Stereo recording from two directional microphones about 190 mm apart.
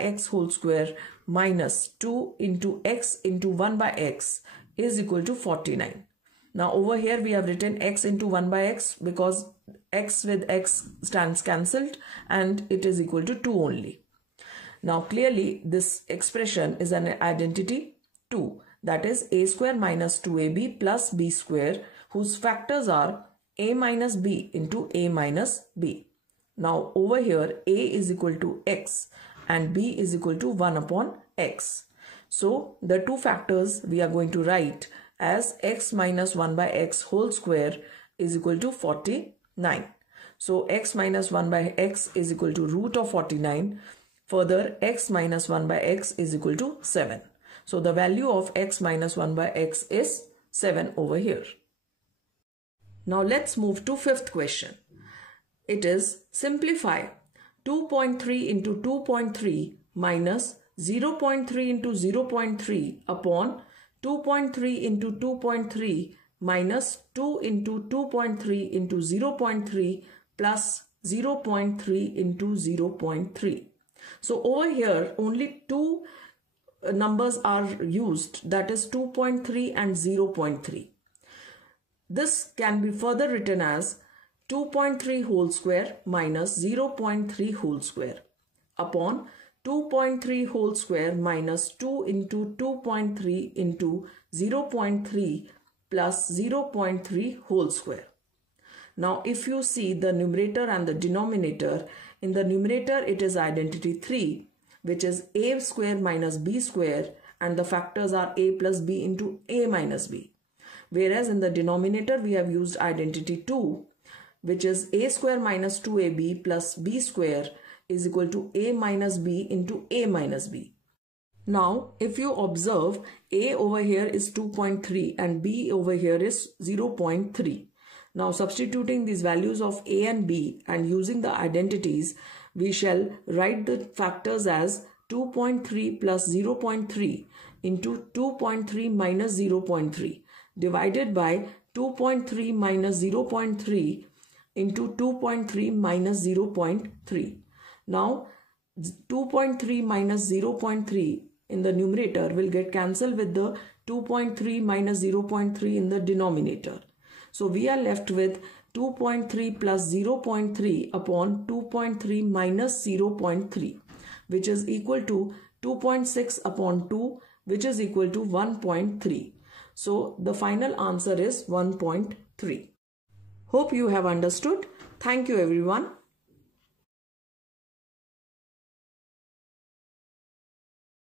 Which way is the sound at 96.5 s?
35° right (ahead or behind).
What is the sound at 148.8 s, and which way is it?
A woman's voice, 30° right (ahead or behind).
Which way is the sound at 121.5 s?
25° right (ahead or behind).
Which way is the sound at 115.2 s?
35° right (ahead or behind).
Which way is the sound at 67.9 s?
35° right (ahead or behind).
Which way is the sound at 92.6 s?
35° right (ahead or behind).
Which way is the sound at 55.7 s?
35° right (ahead or behind).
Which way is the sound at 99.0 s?
35° right (ahead or behind).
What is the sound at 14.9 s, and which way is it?
Speech, 30° right (ahead or behind).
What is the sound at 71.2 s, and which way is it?
Speech, 35° right (ahead or behind).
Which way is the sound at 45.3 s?
30° right (ahead or behind).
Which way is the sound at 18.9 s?
30° right (ahead or behind).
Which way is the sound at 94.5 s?
35° right (ahead or behind).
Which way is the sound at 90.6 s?
35° right (ahead or behind).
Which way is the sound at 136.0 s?
30° right (ahead or behind).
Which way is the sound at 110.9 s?
35° right (ahead or behind).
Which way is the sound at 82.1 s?
30° right (ahead or behind).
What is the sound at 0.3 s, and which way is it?
Speech, 30° right (ahead or behind).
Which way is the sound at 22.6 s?
30° right (ahead or behind).